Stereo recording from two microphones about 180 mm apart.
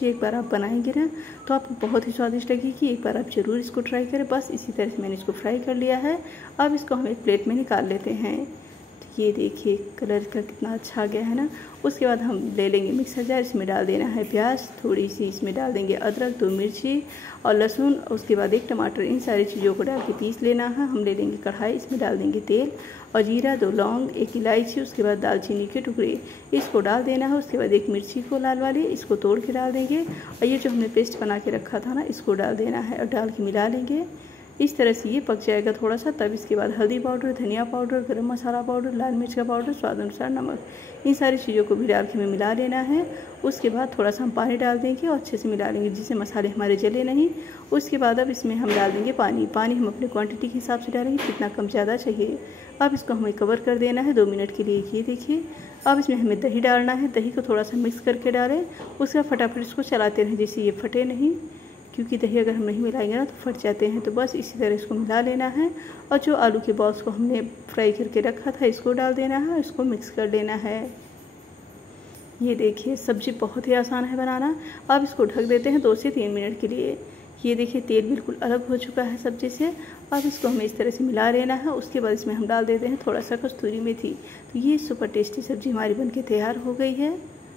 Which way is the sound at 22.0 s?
15° left (ahead or behind).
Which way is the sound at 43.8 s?
15° left (ahead or behind).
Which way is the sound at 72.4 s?
10° left (ahead or behind).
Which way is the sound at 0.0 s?
15° left (ahead or behind).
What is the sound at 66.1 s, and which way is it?
A woman's voice, 15° left (ahead or behind).